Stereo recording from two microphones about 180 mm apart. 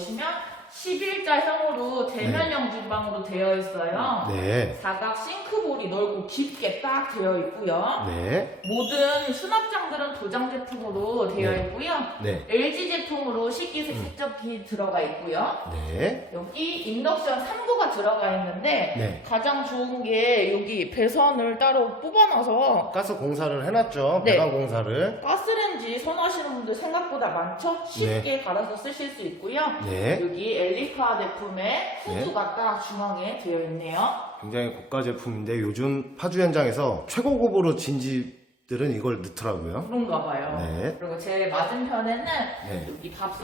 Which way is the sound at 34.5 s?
5° left (ahead or behind).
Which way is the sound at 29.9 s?
Centre (ahead or behind).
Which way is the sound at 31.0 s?
35° left (ahead or behind).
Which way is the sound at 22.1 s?
55° left (ahead or behind).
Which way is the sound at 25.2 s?
40° left (ahead or behind).